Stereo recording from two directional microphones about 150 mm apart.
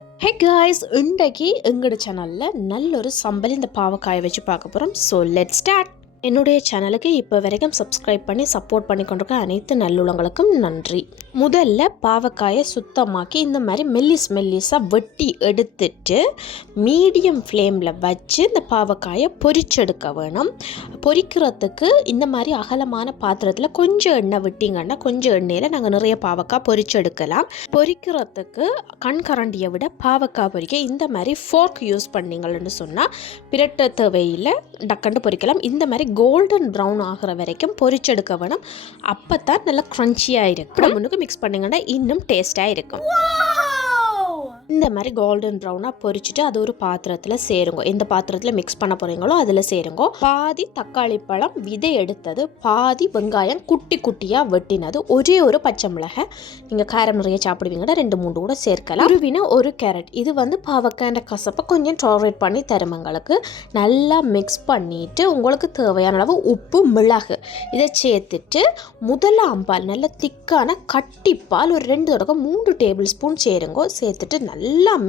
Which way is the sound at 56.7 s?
30° left (ahead or behind).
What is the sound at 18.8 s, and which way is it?
A woman's voice, 40° left (ahead or behind).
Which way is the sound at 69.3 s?
35° left (ahead or behind).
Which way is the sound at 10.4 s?
30° left (ahead or behind).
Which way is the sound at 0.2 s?
35° left (ahead or behind).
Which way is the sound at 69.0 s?
20° left (ahead or behind).